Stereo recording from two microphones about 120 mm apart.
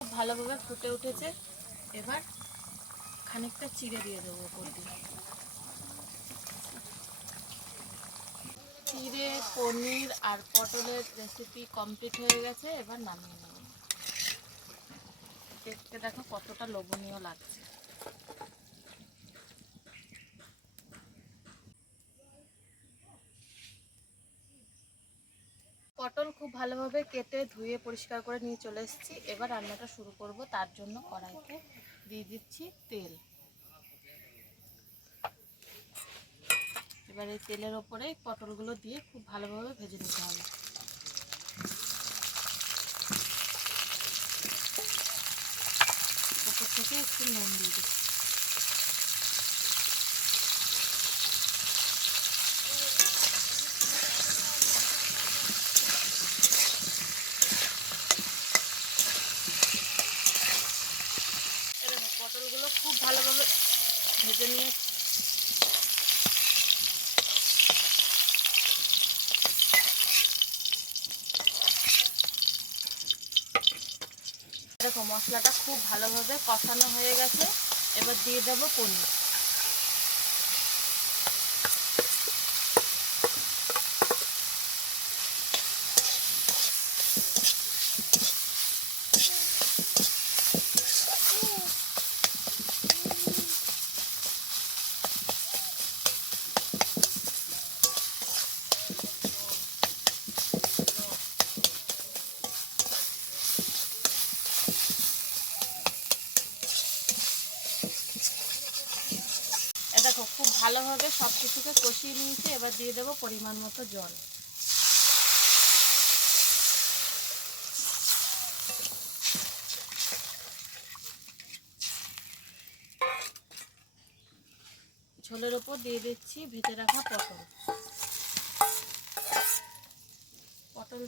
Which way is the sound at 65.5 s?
25° left (ahead or behind).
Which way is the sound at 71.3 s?
25° left (ahead or behind).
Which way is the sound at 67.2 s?
20° left (ahead or behind).